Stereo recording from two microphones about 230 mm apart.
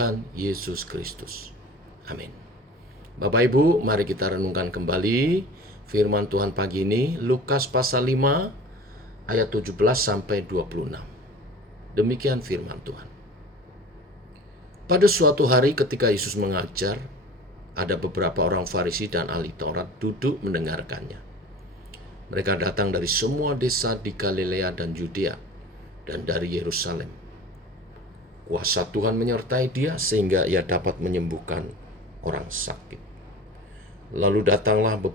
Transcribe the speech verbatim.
Tuhan Yesus Kristus. Amin. Bapak Ibu, mari kita renungkan kembali firman Tuhan pagi ini, Lukas pasal lima ayat tujuh belas sampai dua puluh enam. Demikian firman Tuhan. Pada suatu hari ketika Yesus mengajar, ada beberapa orang Farisi dan ahli Taurat duduk mendengarkannya. Mereka datang dari semua desa di Galilea dan Yudea dan dari Yerusalem. Kuasa Tuhan menyertai dia sehingga ia dapat menyembuhkan orang sakit. Lalu datanglah beberapa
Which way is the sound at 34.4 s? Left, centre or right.
Right.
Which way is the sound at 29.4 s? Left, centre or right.
Right.